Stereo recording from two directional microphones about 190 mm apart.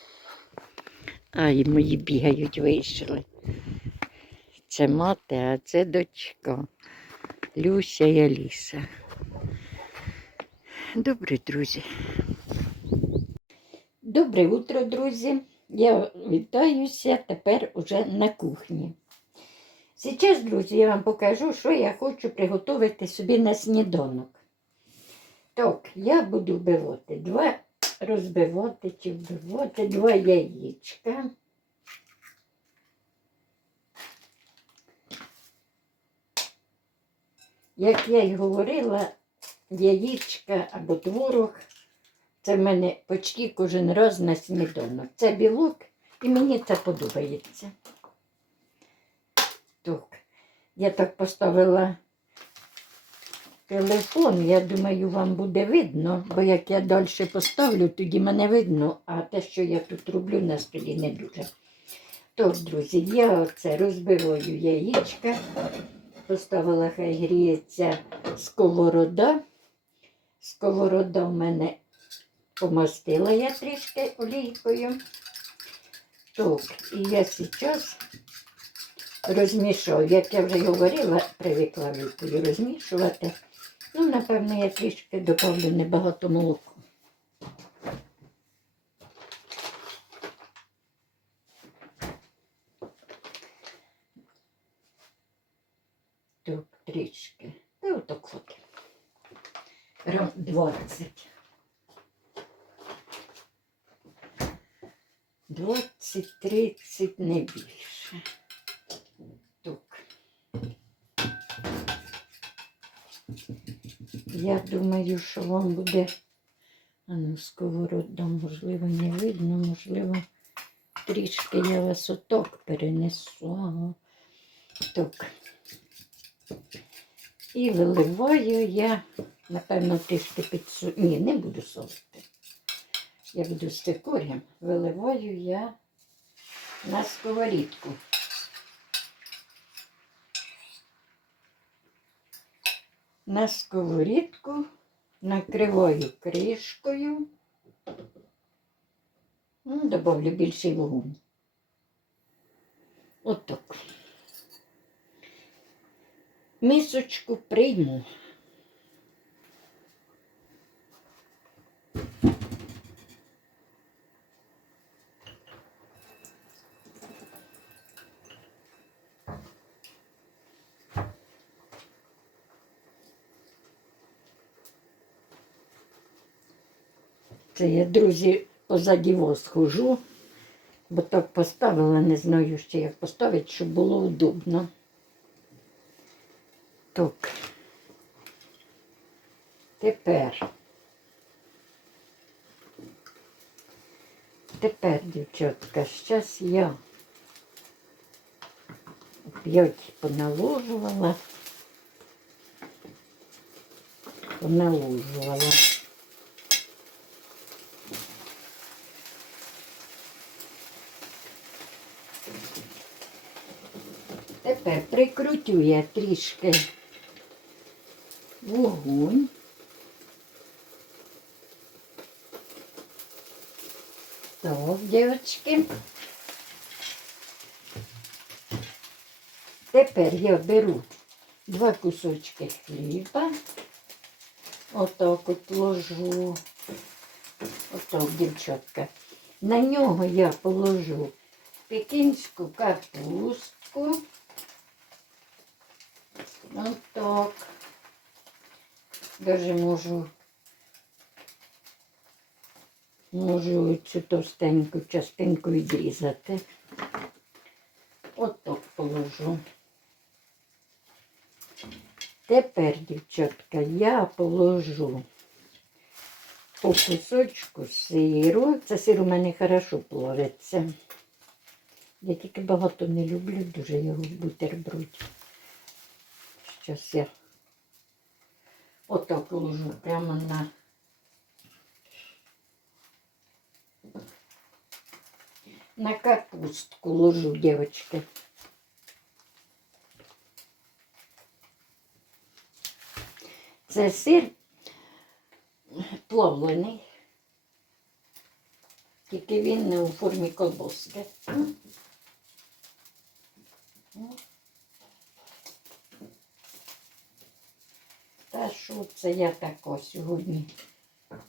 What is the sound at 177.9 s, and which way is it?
Speech, 30° left (ahead or behind).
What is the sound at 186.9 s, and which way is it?
Speech, 5° left (ahead or behind).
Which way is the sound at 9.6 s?
Centre (ahead or behind).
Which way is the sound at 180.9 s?
10° left (ahead or behind).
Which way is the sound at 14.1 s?
25° left (ahead or behind).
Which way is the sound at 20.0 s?
10° left (ahead or behind).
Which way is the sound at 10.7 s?
Centre (ahead or behind).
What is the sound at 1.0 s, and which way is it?
Speech, 5° right (ahead or behind).